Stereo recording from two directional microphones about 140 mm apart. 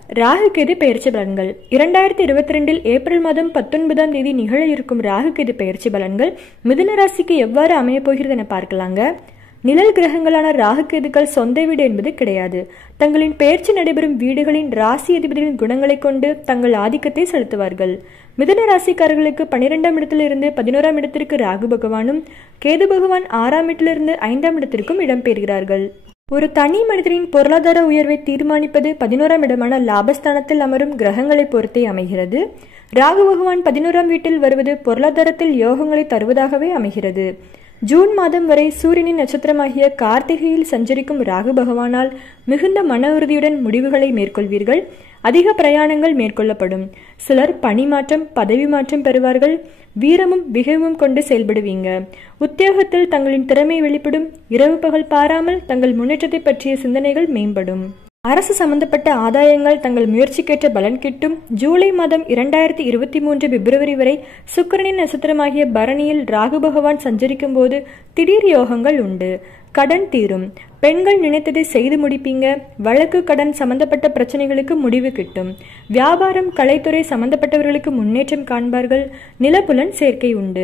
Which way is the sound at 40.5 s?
25° left (ahead or behind).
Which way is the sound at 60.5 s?
15° left (ahead or behind).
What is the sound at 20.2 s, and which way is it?
A woman's voice, 10° left (ahead or behind).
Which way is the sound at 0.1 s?
15° left (ahead or behind).